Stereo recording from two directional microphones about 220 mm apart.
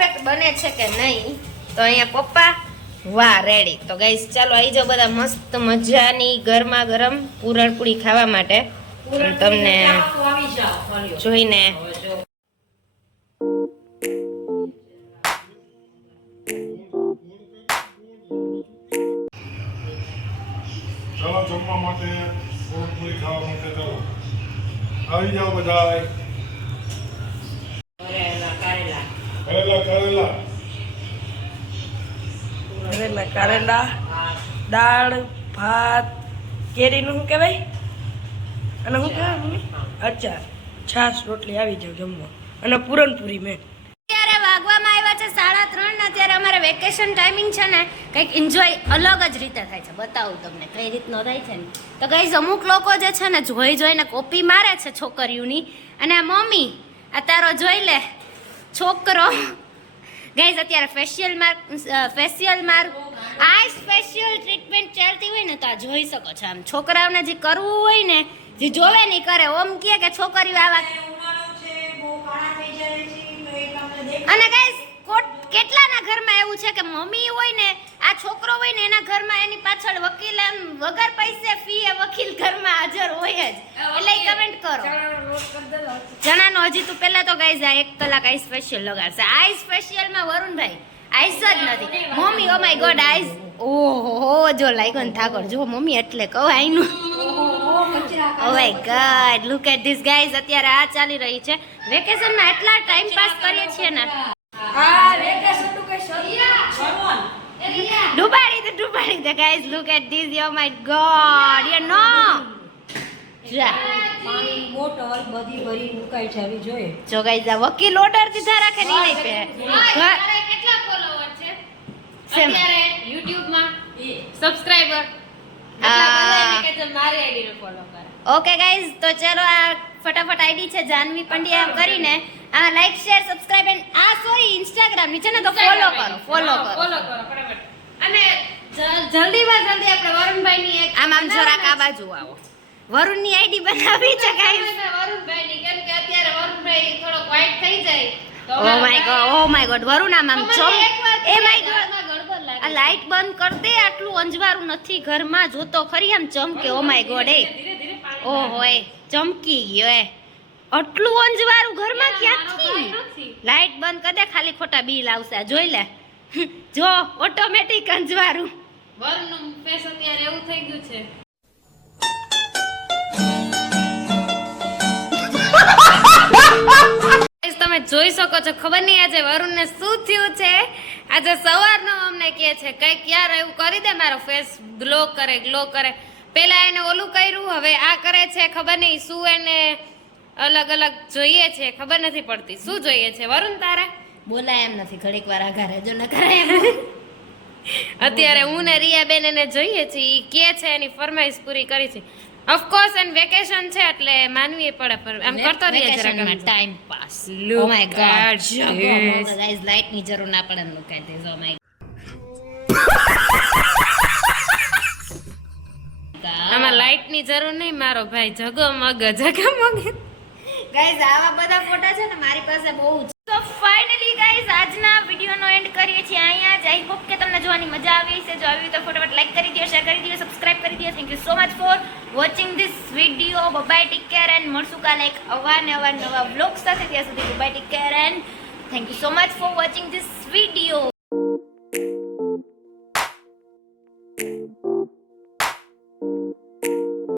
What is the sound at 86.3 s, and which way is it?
A woman's voice, 10° left (ahead or behind).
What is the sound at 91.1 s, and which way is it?
A woman's voice, 5° left (ahead or behind).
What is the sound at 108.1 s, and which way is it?
Speech, centre (ahead or behind).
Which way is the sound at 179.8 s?
Centre (ahead or behind).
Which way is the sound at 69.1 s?
20° left (ahead or behind).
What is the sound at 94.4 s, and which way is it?
Speech, centre (ahead or behind).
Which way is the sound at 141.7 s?
25° right (ahead or behind).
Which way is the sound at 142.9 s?
25° right (ahead or behind).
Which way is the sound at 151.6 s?
15° right (ahead or behind).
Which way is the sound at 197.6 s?
Centre (ahead or behind).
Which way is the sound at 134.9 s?
20° left (ahead or behind).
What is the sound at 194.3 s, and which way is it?
A woman's voice, 50° left (ahead or behind).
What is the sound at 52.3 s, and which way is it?
A woman's voice, 10° left (ahead or behind).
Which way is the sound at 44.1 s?
Centre (ahead or behind).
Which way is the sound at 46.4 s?
Centre (ahead or behind).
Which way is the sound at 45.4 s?
40° right (ahead or behind).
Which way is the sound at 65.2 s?
35° left (ahead or behind).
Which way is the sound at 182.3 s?
Centre (ahead or behind).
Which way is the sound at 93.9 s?
20° right (ahead or behind).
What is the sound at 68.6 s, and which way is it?
A woman's voice, 35° left (ahead or behind).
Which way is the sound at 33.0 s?
10° left (ahead or behind).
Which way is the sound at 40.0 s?
10° left (ahead or behind).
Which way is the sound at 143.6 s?
5° left (ahead or behind).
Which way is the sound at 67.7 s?
25° left (ahead or behind).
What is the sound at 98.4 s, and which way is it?
Speech, centre (ahead or behind).